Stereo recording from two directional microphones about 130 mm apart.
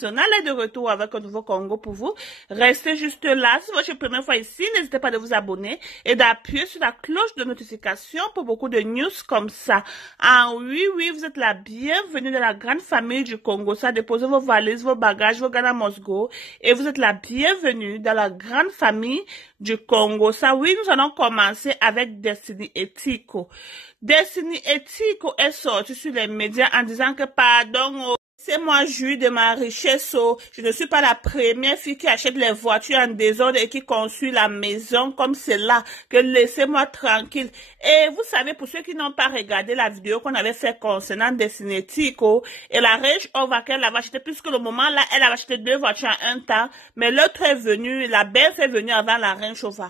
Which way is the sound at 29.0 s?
20° right (ahead or behind).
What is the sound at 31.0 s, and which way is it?
Speech, centre (ahead or behind).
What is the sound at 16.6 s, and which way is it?
Speech, 5° right (ahead or behind).